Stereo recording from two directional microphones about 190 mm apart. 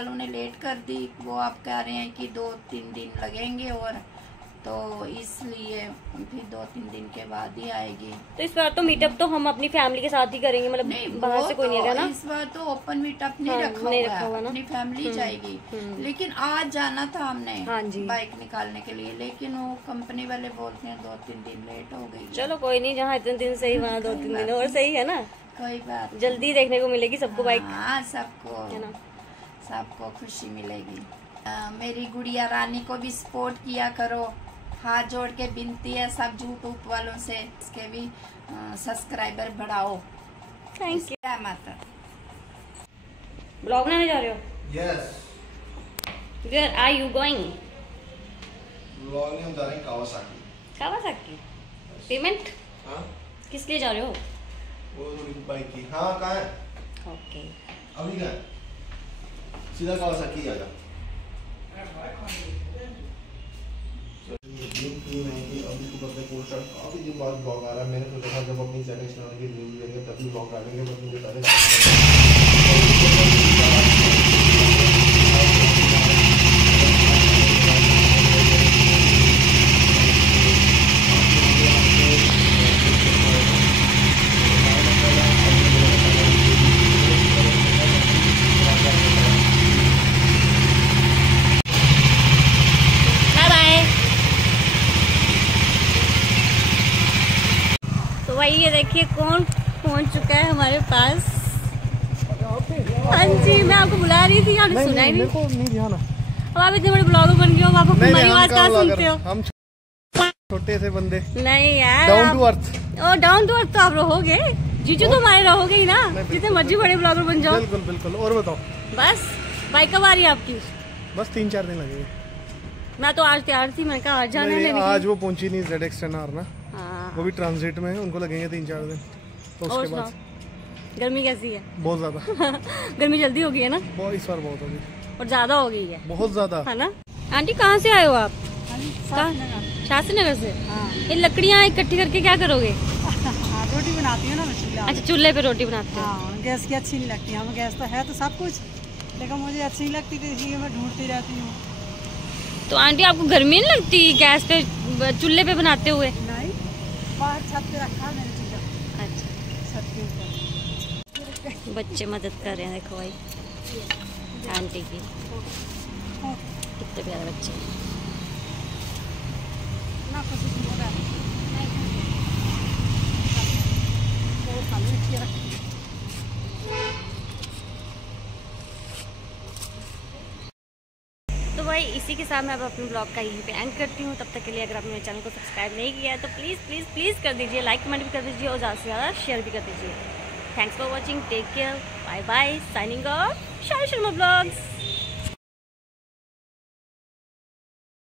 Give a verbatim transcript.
वालों ने लेट कर दी, वो आप कह रहे हैं कि दो तीन दिन लगेंगे और तो इसलिए फिर दो तीन दिन के बाद ही आएगी। तो इस बार तो मीटअप तो हम अपनी फैमिली के साथ ही करेंगे, मतलब बाहर से कोई नहीं आएगा ना। इस बार तो ओपन मीटअप नहीं, हाँ, रखा, नहीं रखा हुआ है, अपनी फैमिली जाएगी। लेकिन आज जाना था हमने, हाँ जी, बाइक निकालने के लिए, लेकिन वो कंपनी वाले बोलते हैं दो तीन दिन लेट हो गई। चलो कोई नहीं, जहाँ इतने दिन सही वहाँ दो तीन दिन और सही है ना, कोई बात, जल्दी देखने को मिलेगी सबको बाइक। हाँ सबको है ना, सबको खुशी मिलेगी। मेरी गुड़िया रानी को भी सपोर्ट किया करो, हाथ जोड़ के विनती है सब यूट्यूब वालों से, इसके भी सब्सक्राइबर बढ़ाओ। थैंक यू माता। ब्लॉग बनाने जा रहे हो? Yes. Where are you going? Blog में हम जा रहे हैं कावासाकी। कावासाकी? पेमेंट? हाँ। किस लिए जा रहे हो? वो थोड़ी बाइक की। हाँ कहाँ है? ओके। अभी कहाँ है? सीधा कावासाकी आ जा। अभी तो करते पोस्ट काफी दिन बाद ब्लॉग आ रहा है। मैंने सोचा था जब अपनी चैनल चलाने की रिव्यू देंगे तभी ब्लॉग डालेंगे, बट मुझे पहले भाई ये देखिए कौन पहुंच चुका है हमारे पास। हाँ जी मैं आपको बुला रही थी, आपने सुना ही नहीं। नहीं ध्यान। अब आप इतने बड़े ब्लॉगर बन गए हो, आप हमारी आवाज कहाँ सुनते हो? हम छोटे से बंदे। नहीं यार, down to earth. O down to earth तो आप रहोगे, जीजू तो हमारे रहोगे ही ना, जितने मर्जी बड़े ब्लॉगर बन जाओ। बिल्कुल बिल्कुल। और बताओ बस बाइक कब आ रही है आपकी? बस तीन चार दिन लगेंगे। मैं तो आज तैयार थी, मैंने कहा आज जाना है। आज वो पहुंची नहीं ज़ेड एक्स टेन आर ना, वो भी ट्रांजिट में है, उनको लगेंगे तीन चार दिन। तो उसके बाद गर्मी कैसी है? बहुत ज्यादा। गर्मी जल्दी हो गई है ना? बहुत, इस बार बहुत होगी और ज्यादा हो गई है, बहुत ज्यादा है ना। आंटी कहाँ से आए हो आप? शास्त्री नगर से। ये लकड़ियाँ इकट्ठी करके क्या करोगे? रोटी बनाती हूँ ना चूल्हे। अच्छा चूल्हे पे रोटी बनाती हूँ। गैस की अच्छी नहीं लगती, हमें गैस तो है तो सब कुछ, लेकिन मुझे अच्छी नहीं लगती थी इसलिए मैं ढूंढती रहती हूँ। तो आंटी आपको गर्मी नहीं लगती गैस पे चूल्हे पे बनाते हुए? नहीं, बाहर छत पे रखा मैंने चूल्हा। अच्छा छत के ऊपर। बच्चे मदद कर रहे हैं, देखो भाई आंटी की, कितने प्यारे बच्चे। ना कुछ हो रहा है तो भाई इसी के साथ मैं अब अपने ब्लॉग का यहीं पे एंड करती हूँ। तब तक के लिए अगर आपने मेरे चैनल को सब्सक्राइब नहीं किया है तो प्लीज़ प्लीज़ प्लीज़ कर दीजिए, लाइक कमेंट भी कर दीजिए और ज़्यादा से ज़्यादा शेयर भी कर दीजिए। Thanks for watching, take care, bye bye, signing off, shahi Sharma blogs.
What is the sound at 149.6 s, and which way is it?
Speech, centre (ahead or behind).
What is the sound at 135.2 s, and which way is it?
A woman's voice, 15° left (ahead or behind).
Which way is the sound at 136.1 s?
Centre (ahead or behind).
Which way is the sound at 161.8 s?
Centre (ahead or behind).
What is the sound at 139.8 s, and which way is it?
Speech, 5° left (ahead or behind).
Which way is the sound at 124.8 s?
Centre (ahead or behind).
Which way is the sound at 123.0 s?
20° left (ahead or behind).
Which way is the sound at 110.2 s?
Centre (ahead or behind).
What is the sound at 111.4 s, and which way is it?
Speech, 20° left (ahead or behind).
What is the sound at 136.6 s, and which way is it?
Speech, 15° left (ahead or behind).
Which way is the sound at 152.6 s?
Centre (ahead or behind).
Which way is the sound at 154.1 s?
5° left (ahead or behind).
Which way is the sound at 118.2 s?
Centre (ahead or behind).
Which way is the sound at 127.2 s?
5° left (ahead or behind).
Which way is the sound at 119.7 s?
20° left (ahead or behind).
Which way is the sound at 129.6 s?
20° left (ahead or behind).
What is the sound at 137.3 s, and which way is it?
Speech, centre (ahead or behind).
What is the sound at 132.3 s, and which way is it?
Speech, 20° left (ahead or behind).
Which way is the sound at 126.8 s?
20° left (ahead or behind).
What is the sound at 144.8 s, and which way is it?
Speech, 5° left (ahead or behind).